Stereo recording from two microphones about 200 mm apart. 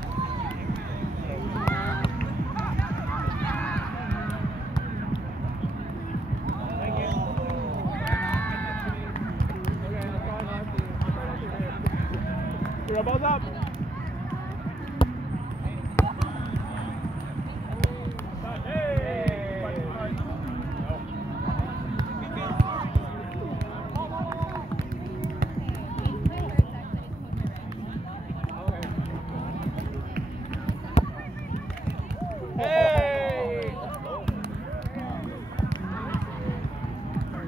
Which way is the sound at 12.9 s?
35° left (ahead or behind).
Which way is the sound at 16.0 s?
10° left (ahead or behind).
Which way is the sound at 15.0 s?
25° left (ahead or behind).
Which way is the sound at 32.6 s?
Centre (ahead or behind).